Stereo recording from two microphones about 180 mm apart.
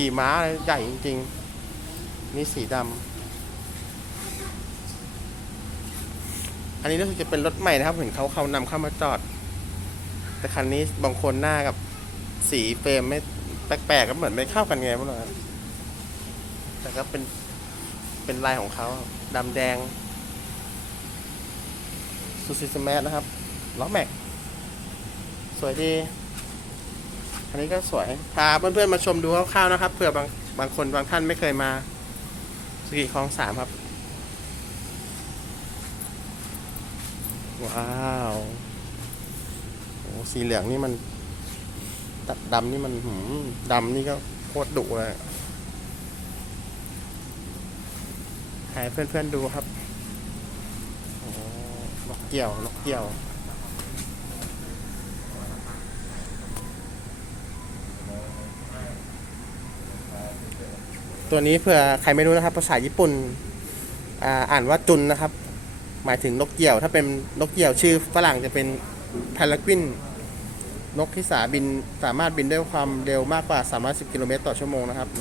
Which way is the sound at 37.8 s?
10° right (ahead or behind).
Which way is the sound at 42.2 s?
20° right (ahead or behind).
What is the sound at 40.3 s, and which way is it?
Speech, 10° right (ahead or behind).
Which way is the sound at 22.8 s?
15° right (ahead or behind).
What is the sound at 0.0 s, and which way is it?
Speech, 5° right (ahead or behind).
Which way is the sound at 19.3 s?
Centre (ahead or behind).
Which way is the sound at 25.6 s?
5° right (ahead or behind).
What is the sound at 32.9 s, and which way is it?
Speech, 5° right (ahead or behind).